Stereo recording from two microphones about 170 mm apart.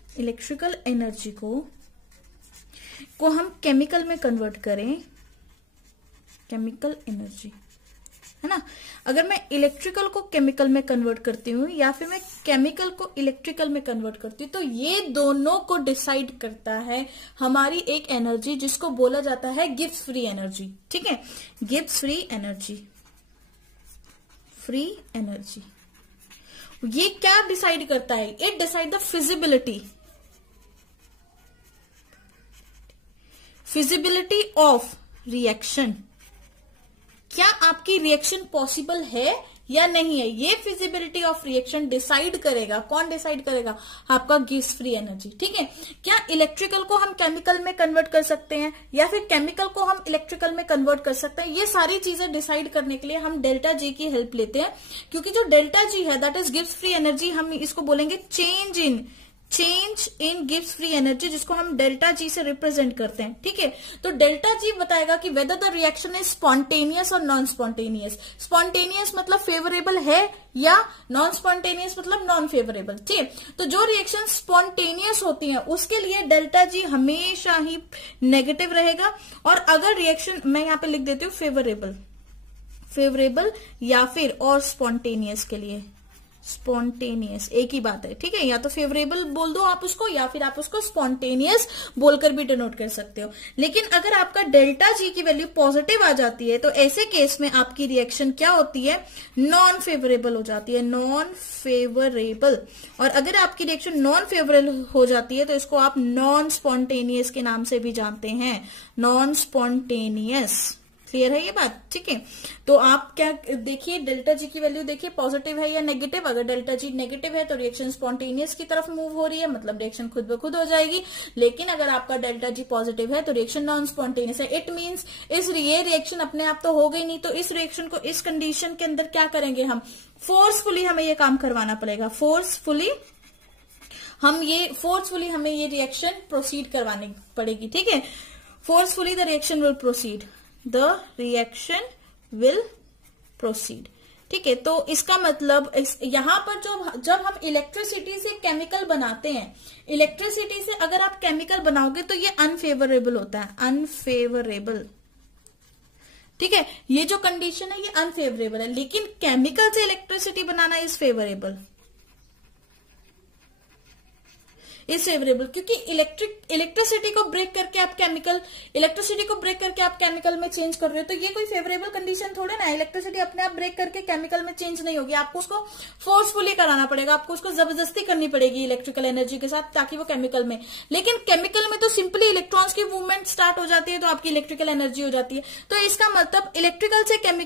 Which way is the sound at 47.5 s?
10° left (ahead or behind).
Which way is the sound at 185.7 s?
50° left (ahead or behind).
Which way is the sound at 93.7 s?
50° left (ahead or behind).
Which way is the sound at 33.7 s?
45° left (ahead or behind).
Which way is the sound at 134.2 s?
35° left (ahead or behind).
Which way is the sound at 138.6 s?
45° left (ahead or behind).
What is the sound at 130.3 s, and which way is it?
A woman's voice, 45° left (ahead or behind).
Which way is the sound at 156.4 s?
45° left (ahead or behind).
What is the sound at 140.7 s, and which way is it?
A woman's voice, 40° left (ahead or behind).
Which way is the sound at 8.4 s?
50° left (ahead or behind).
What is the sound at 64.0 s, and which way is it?
A woman's voice, 30° left (ahead or behind).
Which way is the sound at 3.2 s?
50° left (ahead or behind).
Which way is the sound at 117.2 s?
30° left (ahead or behind).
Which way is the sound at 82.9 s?
45° left (ahead or behind).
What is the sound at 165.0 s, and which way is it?
A woman's voice, 40° left (ahead or behind).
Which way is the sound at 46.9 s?
30° left (ahead or behind).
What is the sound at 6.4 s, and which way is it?
A woman's voice, 50° left (ahead or behind).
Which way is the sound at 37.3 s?
40° left (ahead or behind).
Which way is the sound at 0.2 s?
50° left (ahead or behind).